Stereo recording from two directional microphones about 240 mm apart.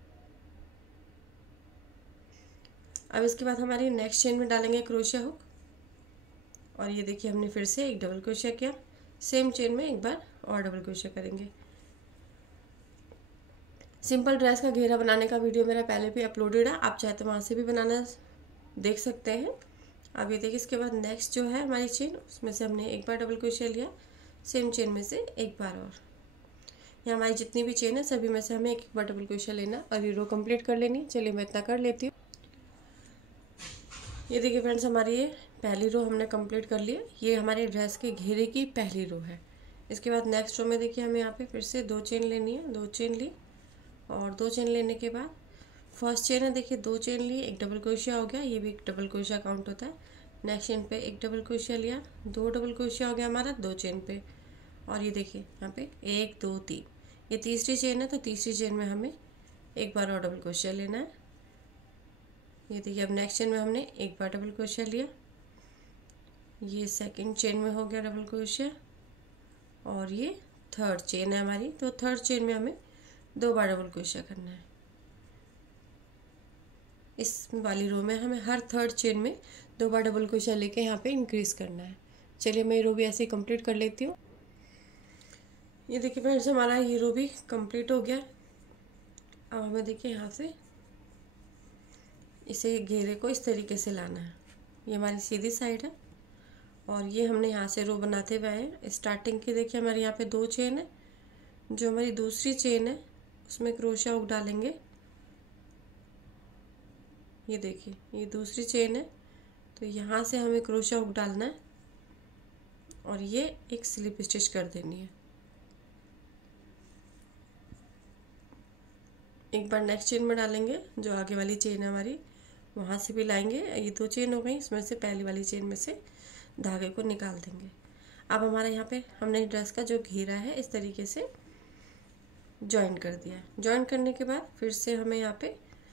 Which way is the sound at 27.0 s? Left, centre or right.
Right.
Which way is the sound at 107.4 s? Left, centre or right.
Right.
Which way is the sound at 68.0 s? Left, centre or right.
Right.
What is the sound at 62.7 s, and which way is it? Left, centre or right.
A woman's voice, right.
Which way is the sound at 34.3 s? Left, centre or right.
Right.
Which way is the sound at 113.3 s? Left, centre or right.
Right.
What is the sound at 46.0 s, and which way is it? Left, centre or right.
A woman's voice, right.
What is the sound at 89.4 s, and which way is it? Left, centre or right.
A woman's voice, right.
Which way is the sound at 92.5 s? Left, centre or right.
Right.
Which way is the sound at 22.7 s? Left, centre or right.
Right.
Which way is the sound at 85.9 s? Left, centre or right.
Right.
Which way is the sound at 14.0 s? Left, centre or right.
Right.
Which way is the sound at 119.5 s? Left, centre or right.
Right.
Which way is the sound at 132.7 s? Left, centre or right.
Right.